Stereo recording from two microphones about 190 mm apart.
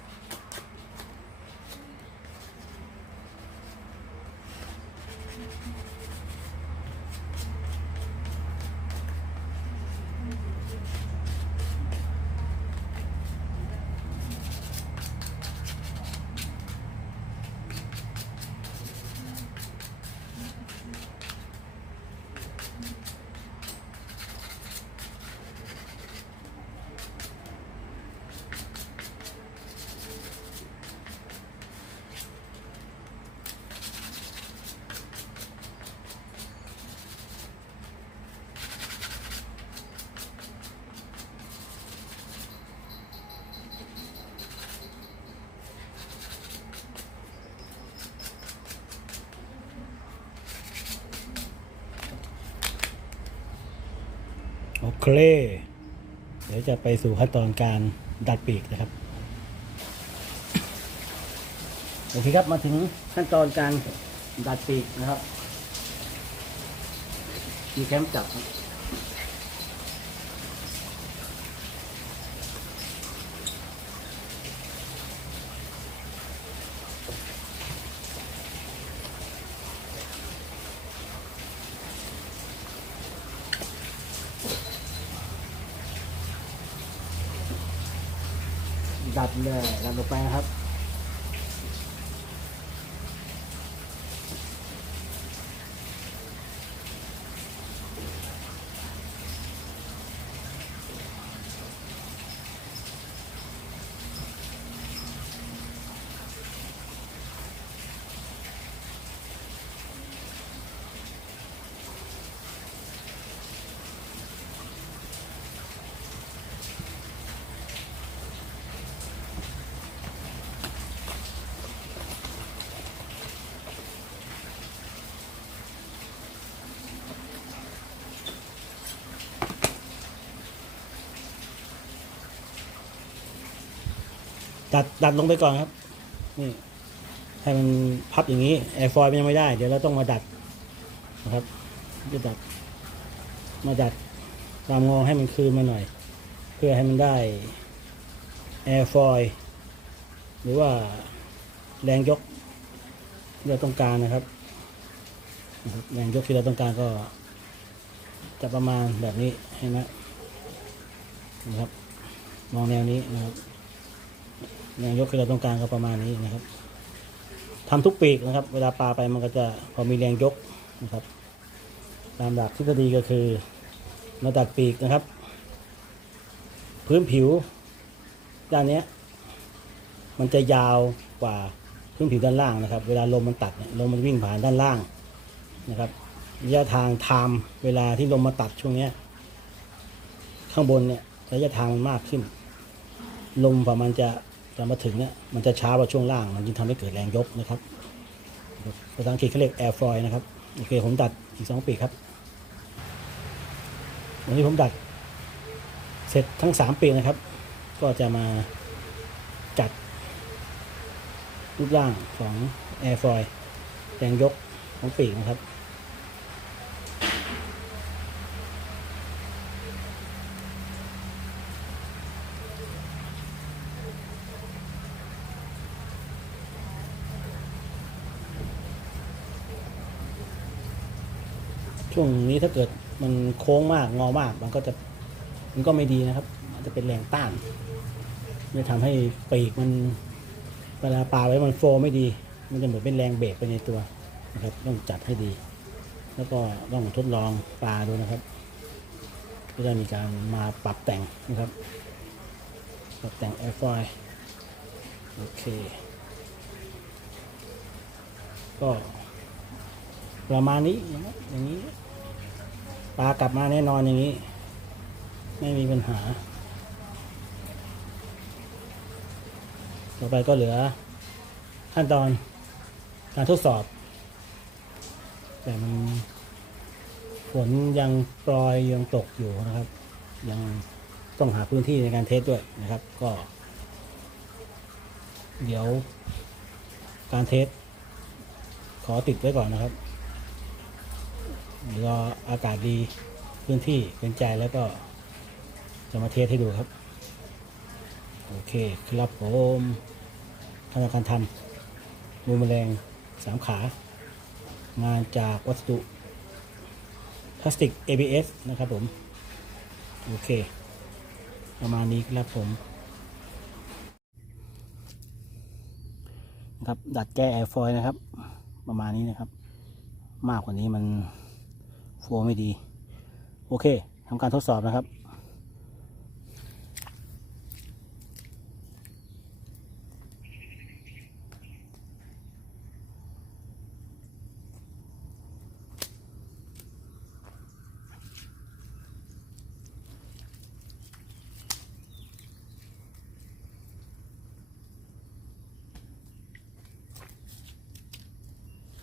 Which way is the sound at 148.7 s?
45° right (ahead or behind).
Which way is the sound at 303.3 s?
40° right (ahead or behind).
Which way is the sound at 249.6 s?
45° right (ahead or behind).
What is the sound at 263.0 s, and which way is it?
Speech, 35° right (ahead or behind).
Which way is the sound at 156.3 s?
35° right (ahead or behind).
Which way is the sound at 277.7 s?
40° right (ahead or behind).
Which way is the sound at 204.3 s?
35° right (ahead or behind).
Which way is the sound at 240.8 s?
40° right (ahead or behind).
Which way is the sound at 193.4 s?
40° right (ahead or behind).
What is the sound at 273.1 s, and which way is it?
Speech, 40° right (ahead or behind).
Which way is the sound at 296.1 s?
35° right (ahead or behind).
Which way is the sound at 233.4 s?
45° right (ahead or behind).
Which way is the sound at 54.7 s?
40° right (ahead or behind).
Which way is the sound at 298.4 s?
40° right (ahead or behind).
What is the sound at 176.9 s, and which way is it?
Speech, 45° right (ahead or behind).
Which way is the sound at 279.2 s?
45° right (ahead or behind).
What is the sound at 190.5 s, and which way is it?
Speech, 40° right (ahead or behind).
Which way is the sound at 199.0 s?
35° right (ahead or behind).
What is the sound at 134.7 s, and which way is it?
Speech, 40° right (ahead or behind).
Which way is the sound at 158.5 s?
35° right (ahead or behind).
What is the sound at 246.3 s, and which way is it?
Speech, 45° right (ahead or behind).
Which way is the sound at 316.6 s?
15° left (ahead or behind).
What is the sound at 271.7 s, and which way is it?
Speech, 40° right (ahead or behind).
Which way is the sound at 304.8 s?
40° right (ahead or behind).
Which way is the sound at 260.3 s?
40° right (ahead or behind).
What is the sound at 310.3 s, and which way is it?
Speech, 40° right (ahead or behind).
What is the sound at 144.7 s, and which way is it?
Speech, 45° right (ahead or behind).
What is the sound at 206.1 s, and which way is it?
Speech, 40° right (ahead or behind).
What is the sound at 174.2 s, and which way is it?
Speech, 40° right (ahead or behind).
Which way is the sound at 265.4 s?
40° right (ahead or behind).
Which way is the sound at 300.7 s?
35° right (ahead or behind).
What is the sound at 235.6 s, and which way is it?
Speech, 35° right (ahead or behind).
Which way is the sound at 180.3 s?
45° right (ahead or behind).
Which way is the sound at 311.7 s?
40° right (ahead or behind).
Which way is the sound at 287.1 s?
35° right (ahead or behind).